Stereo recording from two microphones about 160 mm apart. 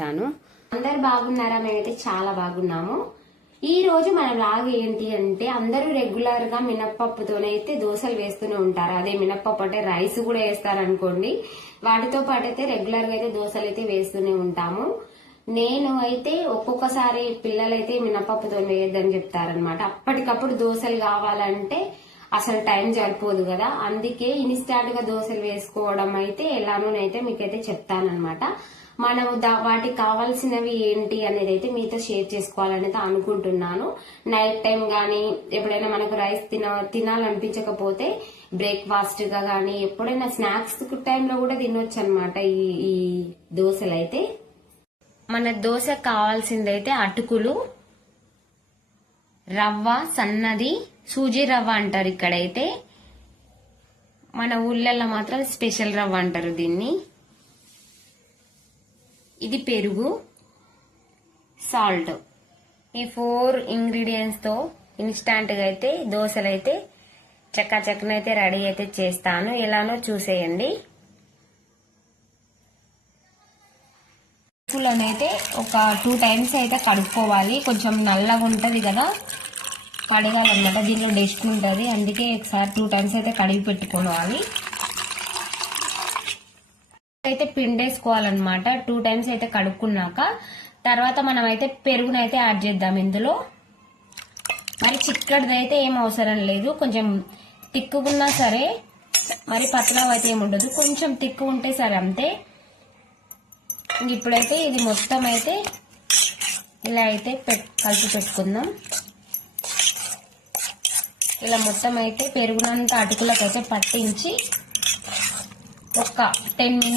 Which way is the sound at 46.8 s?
5° left (ahead or behind).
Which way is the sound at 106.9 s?
25° left (ahead or behind).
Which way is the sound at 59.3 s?
10° left (ahead or behind).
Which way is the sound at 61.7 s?
10° left (ahead or behind).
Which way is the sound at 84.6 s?
10° left (ahead or behind).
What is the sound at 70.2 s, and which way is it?
Speech, 10° left (ahead or behind).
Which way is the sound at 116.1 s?
30° left (ahead or behind).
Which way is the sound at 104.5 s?
25° left (ahead or behind).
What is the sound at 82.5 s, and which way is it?
Speech, 30° left (ahead or behind).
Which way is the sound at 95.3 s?
30° left (ahead or behind).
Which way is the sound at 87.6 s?
20° left (ahead or behind).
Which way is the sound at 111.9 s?
30° left (ahead or behind).